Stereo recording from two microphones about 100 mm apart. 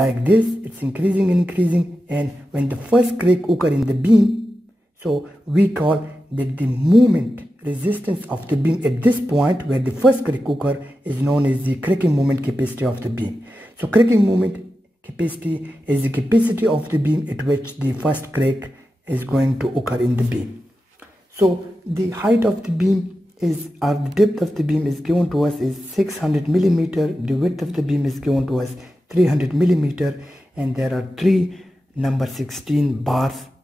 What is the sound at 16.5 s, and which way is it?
Speech, 10° right (ahead or behind).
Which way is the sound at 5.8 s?
15° right (ahead or behind).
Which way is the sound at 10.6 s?
15° right (ahead or behind).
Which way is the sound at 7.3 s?
15° right (ahead or behind).